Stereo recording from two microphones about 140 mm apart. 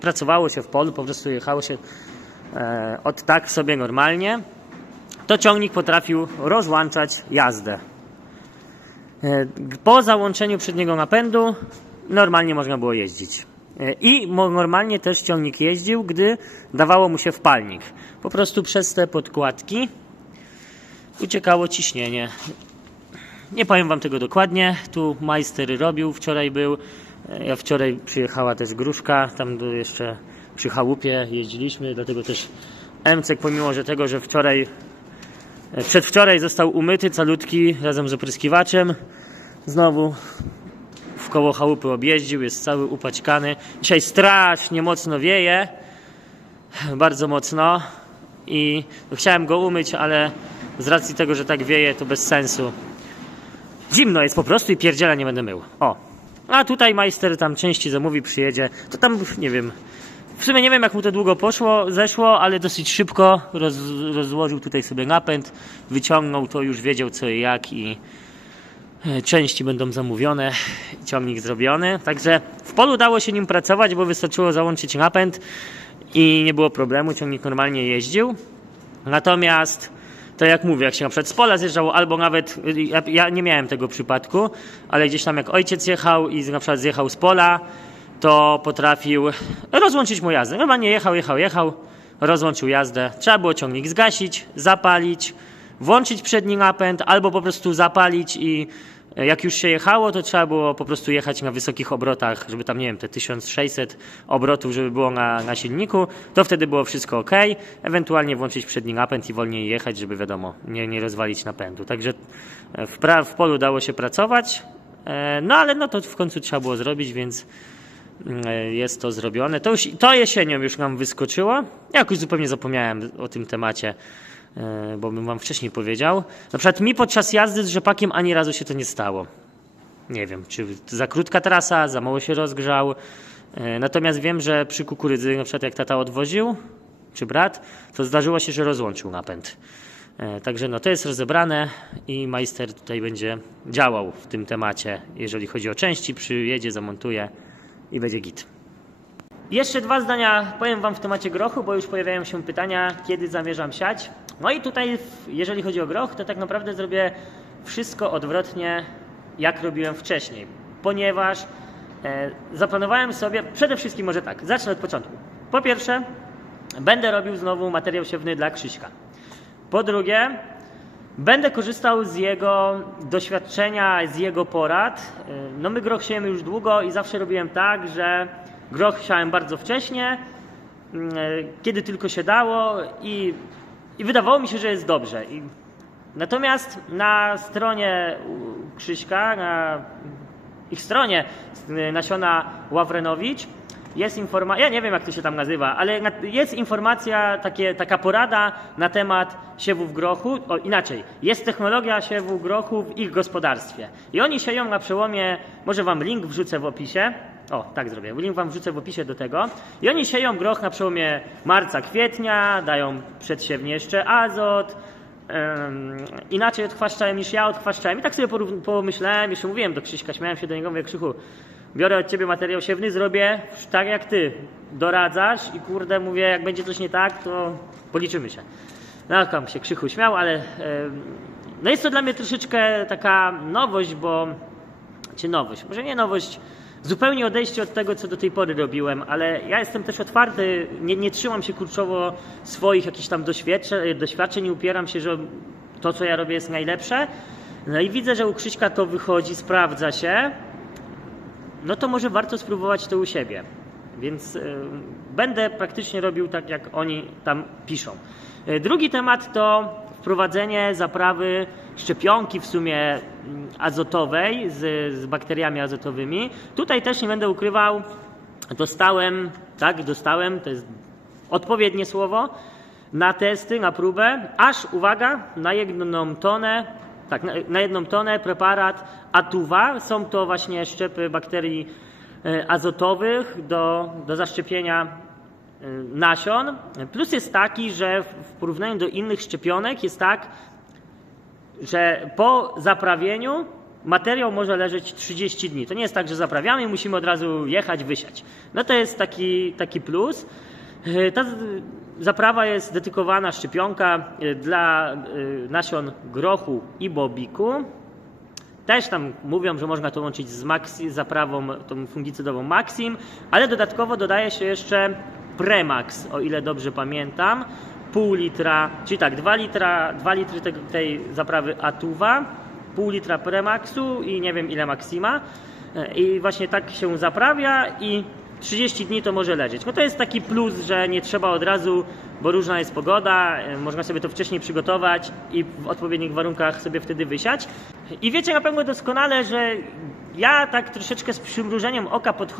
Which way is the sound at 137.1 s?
10° left (ahead or behind).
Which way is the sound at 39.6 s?
25° left (ahead or behind).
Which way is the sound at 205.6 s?
5° left (ahead or behind).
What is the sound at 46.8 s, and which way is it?
Speech, centre (ahead or behind).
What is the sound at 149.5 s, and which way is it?
A man's voice, centre (ahead or behind).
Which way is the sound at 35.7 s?
15° left (ahead or behind).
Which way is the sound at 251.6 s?
Centre (ahead or behind).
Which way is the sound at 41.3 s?
10° left (ahead or behind).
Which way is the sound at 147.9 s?
20° left (ahead or behind).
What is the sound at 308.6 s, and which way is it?
A man's voice, 5° left (ahead or behind).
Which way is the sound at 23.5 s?
5° left (ahead or behind).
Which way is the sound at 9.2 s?
20° left (ahead or behind).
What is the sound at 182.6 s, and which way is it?
A man's voice, 5° left (ahead or behind).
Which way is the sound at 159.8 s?
5° left (ahead or behind).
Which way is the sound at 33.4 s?
10° left (ahead or behind).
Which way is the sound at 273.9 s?
5° left (ahead or behind).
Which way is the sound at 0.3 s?
20° left (ahead or behind).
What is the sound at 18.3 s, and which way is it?
A man's voice, 30° left (ahead or behind).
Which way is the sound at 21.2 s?
5° left (ahead or behind).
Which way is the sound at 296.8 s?
5° left (ahead or behind).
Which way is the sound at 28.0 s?
20° left (ahead or behind).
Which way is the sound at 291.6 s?
5° left (ahead or behind).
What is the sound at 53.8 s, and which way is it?
Speech, 15° left (ahead or behind).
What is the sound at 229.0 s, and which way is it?
A man's voice, 5° left (ahead or behind).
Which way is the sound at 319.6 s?
5° left (ahead or behind).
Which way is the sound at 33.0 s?
25° left (ahead or behind).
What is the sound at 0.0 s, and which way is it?
Speech, 5° left (ahead or behind).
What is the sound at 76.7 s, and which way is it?
A man's voice, 15° left (ahead or behind).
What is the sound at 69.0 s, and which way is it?
Speech, centre (ahead or behind).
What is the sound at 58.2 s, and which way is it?
Speech, 20° left (ahead or behind).